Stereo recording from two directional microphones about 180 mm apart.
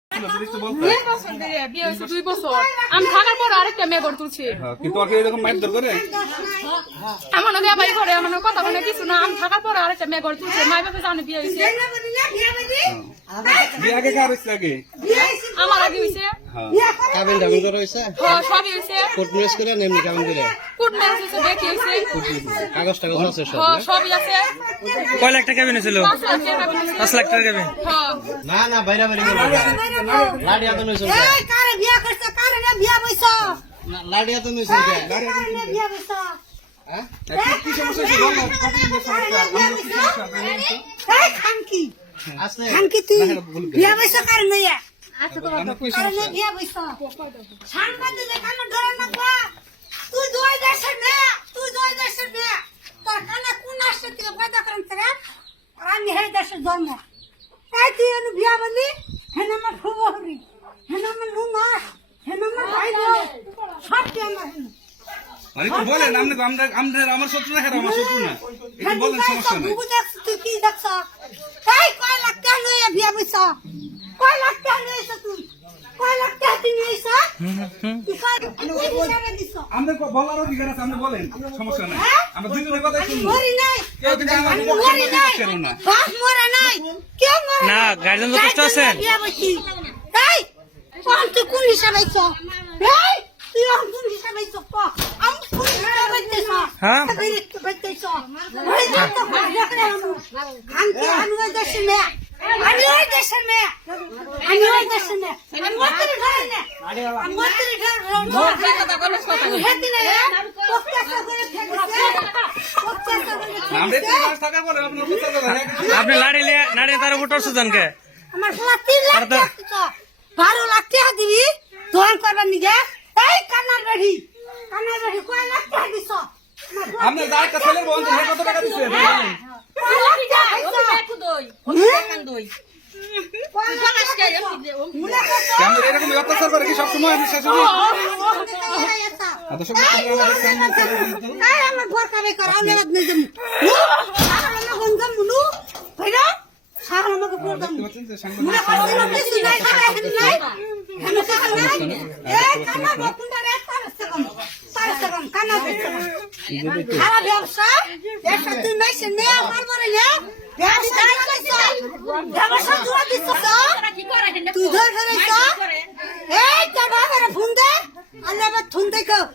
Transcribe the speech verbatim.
দুই বছর আমি থাকার পর আরেকটা মেয়ে ঘর তুলছি কিন্তু এরকম মারধর করে এমন ব্যাপারই করে এমন কথা বলে কিছু না আমি থাকার পর আরেকটা মেয়ে ঘর তুলছে মাই বাপে জানে বিয়ে হয়েছে আমার আগে হয়েছে কাবিন দাবিন করা হয়েছে সবই হয়েছে কোর্ট ম্যারেজ করে এমনি কাবিন করে কোর্ট ম্যারেজ হয়েছে দেখি হয়েছে কাগজ টাগজ আছে সব সবই আছে কয় লাখ টাকা কাবিন ছিল পাঁচ লাখ টাকা কাবিন না না বাইরে বাইরে লাড়িয়া তো নইছো এই কারে বিয়া করছ কারে না বিয়া বইছো না লাড়িয়া তো নইছো লাড়িয়া না বিয়া বইছো হ্যাঁ কি সমস্যা ছিল না কতদিন সমস্যা এই খানকি আছে খানকি তুই বিয়া বইছো কারে নইয়া আচ্ছা তো কারে না বিয়া বইছো সাংবাদিক দেখান ধর না কো তুই দুই দেশের না তুই দুই দেশের না তোর কানে কোন আসছে তুই পয়দা করেন রে আর আমি এই দেশের জন্ম তাই তুই এনু বিয়া বলি হেন আমার খুবরি হেন আমার নুনাস হেন আমার ভাই সব কি আমার আরে তো বলেন আপনি আমরা আমরা আমার শত্রু না হেরা আমার শত্রু না একটু বলেন সমস্যা নাই তুই দেখছ তুই কি দেখছ তাই কয় লাখ টাকা লইয়া বিয়া বইছ কয় লাখ টাকা লইছ তুই কয় লাখ টাকা তুই লইছ কি কয় আমরা বলার অধিকার আছে আপনি বলেন সমস্যা নাই আমরা দুইজনের কথা শুনবো মরি নাই কেউ কিন্তু আমার মরি নাই বাস মরে নাই কেউ মরে না গার্ডিয়ান তো কষ্ট আছে এই কোন তুই কোন হিসাবে আইছ এই তুই কোন হিসাবে আইছ কো আমি কোন হিসাবে আইছ হ্যাঁ তুই বাইতেছ ওই তো দেখলে আমি আমি ওই দেশে মে আমি ওই দেশে মে আমি ওই দেশে মে আমি মতরি ঘরে না আমি মতরি ঘরে মোটা কথা বলে কথা হেতি না পক্কাটা করে ফেলছে পক্কাটা করে আমরা তো মাস টাকা বলে আপনি আপনি লাড়ি লে নাড়ি তার উপর সুজন কে আমার পুরো তিন লাখ টাকা বারো লাখ টাকা দিবি দোকান করবার নিগে এই কানার বাড়ি কানার বাড়ি কয় লাখ টাকা দিছ আপনি যার কাছে ছেলে বন্ধ হে কত টাকা দিছে কয় লাখ টাকা ওই একটু দই ওই কান দই কয় লাখ টাকা কেন এরকম অত্যাচার করে কি সব সময় আমি শেষ হই আচ্ছা সব এই আমার ঘর কামে করা আমি রাত নেই জমি আমার না গঙ্গম মুনু ভাইরা সারা আমাকে প্রদান মুনা কোনো কিছু নাই নাই আমি সারা নাই এই কানা বকুন্ডা রে সারা সেকন্ড সারা সেকন্ড কানা সারা ব্যবসা ব্যবসা তুই নাই সে নে আমার বলে নে ব্যবসা কইছ ব্যবসা জুয়া দিছ তুই ধর ধরে এই তোর বাবার ফোন দে আল্লাহ বা ফোন দেখো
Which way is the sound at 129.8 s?
5° left (ahead or behind).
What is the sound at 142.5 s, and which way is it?
Speech, 45° right (ahead or behind).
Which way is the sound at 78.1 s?
15° right (ahead or behind).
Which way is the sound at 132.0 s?
65° right (ahead or behind).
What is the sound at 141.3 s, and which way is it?
Speech, 5° left (ahead or behind).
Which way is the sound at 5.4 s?
50° left (ahead or behind).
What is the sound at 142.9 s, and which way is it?
Speech, 65° right (ahead or behind).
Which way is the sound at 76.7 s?
15° right (ahead or behind).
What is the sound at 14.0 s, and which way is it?
Speech, 50° left (ahead or behind).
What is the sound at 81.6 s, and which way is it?
A child's voice, 50° right (ahead or behind).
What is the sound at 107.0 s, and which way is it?
Speech, 5° right (ahead or behind).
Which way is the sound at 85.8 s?
Centre (ahead or behind).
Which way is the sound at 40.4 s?
30° left (ahead or behind).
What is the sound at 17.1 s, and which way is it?
Speech, 55° left (ahead or behind).